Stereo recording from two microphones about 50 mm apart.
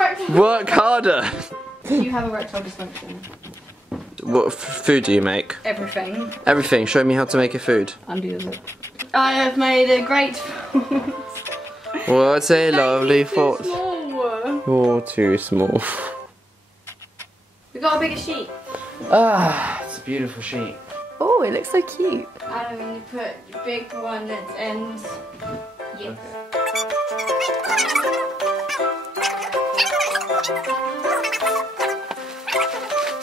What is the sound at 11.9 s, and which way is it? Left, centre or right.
Music, right.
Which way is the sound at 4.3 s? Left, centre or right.
Centre.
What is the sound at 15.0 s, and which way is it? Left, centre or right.
Speech, right.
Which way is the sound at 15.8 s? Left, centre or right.
Right.